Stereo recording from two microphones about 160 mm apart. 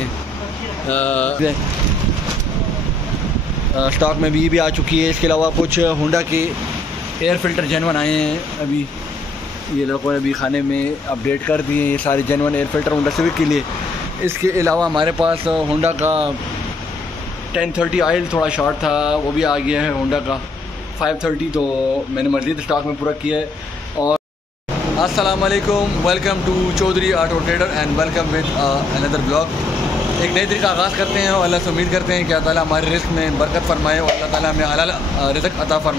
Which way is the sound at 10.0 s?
5° left (ahead or behind).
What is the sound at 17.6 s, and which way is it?
Speech, 5° right (ahead or behind).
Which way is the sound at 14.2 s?
15° right (ahead or behind).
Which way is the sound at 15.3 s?
40° right (ahead or behind).